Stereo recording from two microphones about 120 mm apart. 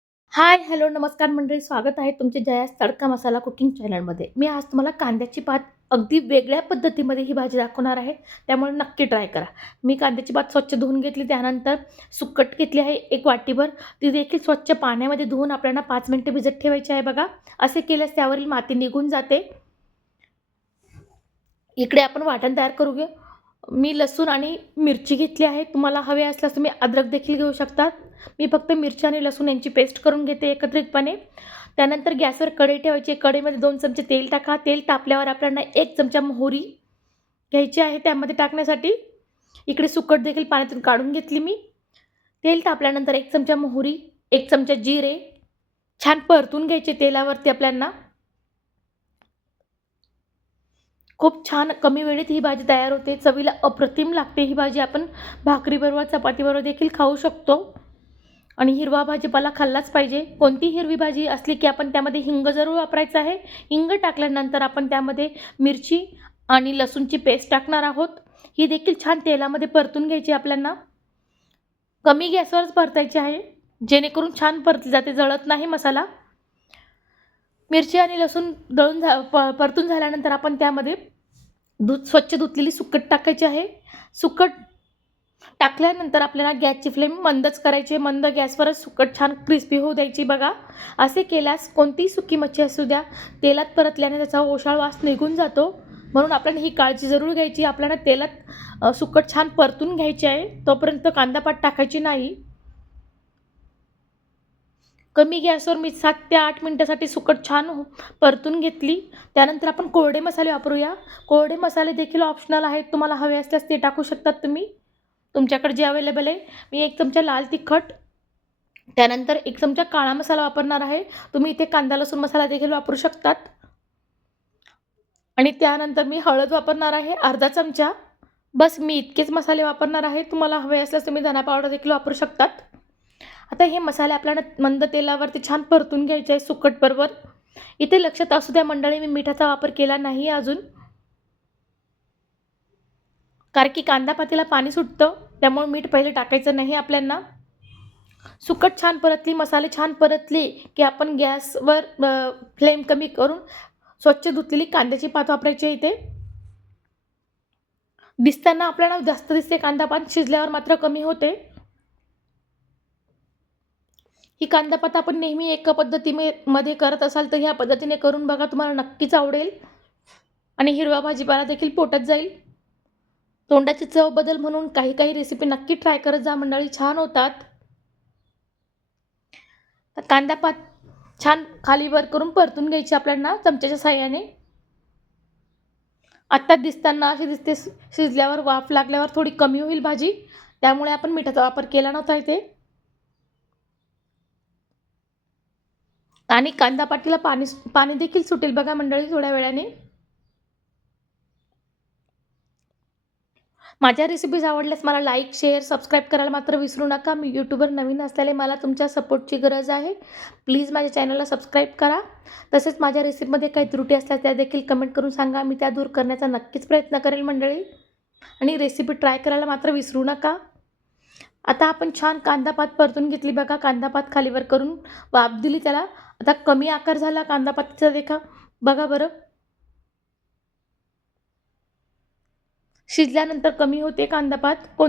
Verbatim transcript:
हाय, hello, नमस्कार मंडळी. स्वागत आहे तुमचे जयास तडका मसाला कुकिंग चॅनलमध्ये. मी आज तुम्हाला कांद्याची पात अगदी वेगळ्या पद्धतीमध्ये ही भाजी दाखवणार आहे, त्यामुळे नक्की ट्राय करा. मी कांद्याची पात स्वच्छ धुवून घेतली, त्यानंतर सुक्कट घेतली आहे एक वाटीभर. ती देखील स्वच्छ पाण्यामध्ये धुवून आपल्याला पाच मिनटं भिजत ठेवायची आहे. बघा, असे केल्यास त्यावरील माती निघून जाते. इकडे आपण वाटण तयार करू घेऊ. मी लसूण आणि मिरची घेतली आहे. तुम्हाला हवे असल्यास तुम्ही अद्रक देखील घेऊ शकतात. मी फक्त मिरची आणि लसूण यांची पेस्ट करून घेते एकत्रितपणे. त्यानंतर गॅसवर कढई ठेवायची. कढईमध्ये दोन चमचे तेल टाका. तेल तापल्यावर आपल्याला एक चमचा मोहरी घ्यायची आहे त्यामध्ये टाकण्यासाठी. इकडे सुक्कट देखील पाण्यातून काढून घेतली मी. तेल तापल्यानंतर एक चमचा मोहरी, एक चमचा जिरे छान परतून घ्यायचे तेलावरती. आपल्याला खूप छान कमी वेळेत ही भाजी तयार होते. चवीला अप्रतिम लागते ही भाजी. आपण भाकरीबरोबर चपातीबरोबर देखील खाऊ शकतो. आणि हिरवा भाजीपाला खाल्लाच पाहिजे. कोणती हिरवी भाजी असली की आपण त्यामध्ये हिंग जरूर वापरायचं आहे. हिंग टाकल्यानंतर आपण त्यामध्ये मिरची आणि लसूणची पेस्ट टाकणार आहोत. ही देखील छान तेलामध्ये परतून घ्यायची. आपल्याला कमी गॅसवरच परतायची आहे, जेणेकरून छान परतली जाते, जळत नाही मसाला. मिरची आणि लसूण दळून झा प परतून झाल्यानंतर आपण त्यामध्ये दूध स्वच्छ धुतलेली सुक्कट टाकायची आहे. सुक्कट टाकल्यानंतर आपल्याला गॅसची फ्लेम मंदच करायची. मंद गॅसवरच सुक्कट छान क्रिस्पी होऊ द्यायची. बघा, असे केल्यास कोणतीही सुकी मच्छी असू द्या, तेलात परतल्याने त्याचा ओशाळ वास निघून जातो. म्हणून आपल्याला ही काळजी जरूर घ्यायची. आपल्याला तेलात सुक्कट छान परतून घ्यायची आहे. तोपर्यंत कांदापात टाकायची नाही. कमी गॅसवर मी सात ते आठ मिनटासाठी सुक्कट छान परतून घेतली. त्यानंतर आपण कोरडे मसाले वापरूया. कोरडे मसाले देखील ऑप्शनल आहेत. तुम्हाला हवे असल्यास ते टाकू शकतात तुम्ही, तुमच्याकडे जे अवेलेबल आहे. मी एक चमचा लाल तिखट, त्यानंतर एक चमचा काळा मसाला वापरणार आहे. तुम्ही इथे कांदा लसूण मसाला देखील वापरू शकतात. आणि त्यानंतर मी हळद वापरणार आहे अर्धा चमचा. बस मी इतकेच मसाले वापरणार आहे. तुम्हाला हवे असल्यास तुम्ही धना पावडर देखील वापरू शकतात. आता हे मसाले आपल्याला मंद तेलावरती छान परतून घ्यायचे आहे सुक्कटबरोबर. इथे लक्षात असू द्या मंडळी, मी मिठाचा वापर केला नाही अजून, कारण की कांदा पातीला पाणी सुटतं, त्यामुळे मीठ पहिले टाकायचं नाही आपल्याला. सुक्कट छान परतली, मसाले छान परतले की आपण गॅसवर फ्लेम कमी करून स्वच्छ धुतलेली कांद्याची पात वापरायची आहे. इथे दिसताना आपल्याला जास्त दिसते कांदा पात, शिजल्यावर मात्र कमी होते. ही कांदा पात आपण नेहमी एका पद्धतीमध्ये करत असाल तर ह्या पद्धतीने करून बघा, तुम्हाला नक्कीच आवडेल. आणि हिरवा भाजीपाला देखील पोटात जाईल. तोंडाची चव बदल म्हणून काही काही रेसिपी नक्की ट्राय करत जा मंडळी, छान होतात. तर कांदा पात छान खाली वर करून परतून घ्यायची आपल्याला चमच्याच्या साह्याने. आत्ता दिसताना अशी दिसते, शिजल्यावर वाफ लागल्यावर थोडी कमी होईल भाजी, त्यामुळे आपण मिठाचा वापर केला नव्हता इथे. आणि कांदा पातीला पाणी पाणी देखील सुटेल बघा मंडळी थोड्या वेळाने. माझ्या रेसिपीज आवडल्यास मला लाईक, शेअर, सबस्क्राईब करायला मात्र विसरू नका. मी यूट्यूबवर नवीन असल्याने मला तुमच्या सपोर्टची गरज आहे. प्लीज माझ्या चॅनलला सबस्क्राईब करा. तसेच माझ्या रेसिपीमध्ये काही त्रुटी असल्यास त्या देखील कमेंट करून सांगा. मी त्या दूर करण्याचा नक्कीच प्रयत्न करेल मंडळी. आणि रेसिपी ट्राय करायला मात्र विसरू नका. आता आपण छान कांदा पात परतून घेतली बघा. कांदा पात खालीवर करून वाफ दिली त्याला. आता कमी आकार झाला कांदा पातीचा देखा बघा बरं. शिजल्यानंतर कमी होते कांदा पात.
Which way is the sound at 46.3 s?
20° left (ahead or behind).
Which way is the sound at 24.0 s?
15° left (ahead or behind).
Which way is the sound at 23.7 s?
Centre (ahead or behind).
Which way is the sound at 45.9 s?
Centre (ahead or behind).